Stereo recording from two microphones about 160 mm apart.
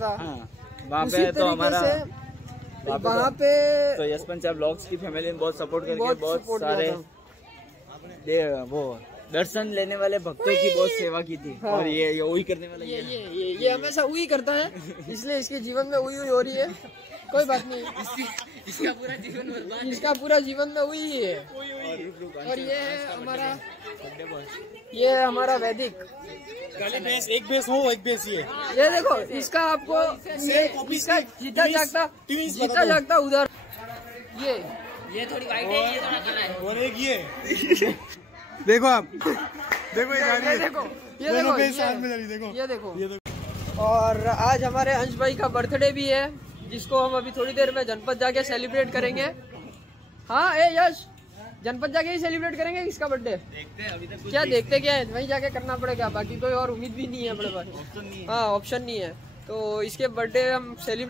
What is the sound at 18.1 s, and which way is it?
Speech, 90° right.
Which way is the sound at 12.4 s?
65° left (ahead or behind).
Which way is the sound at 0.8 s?
10° left (ahead or behind).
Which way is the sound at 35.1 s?
65° left (ahead or behind).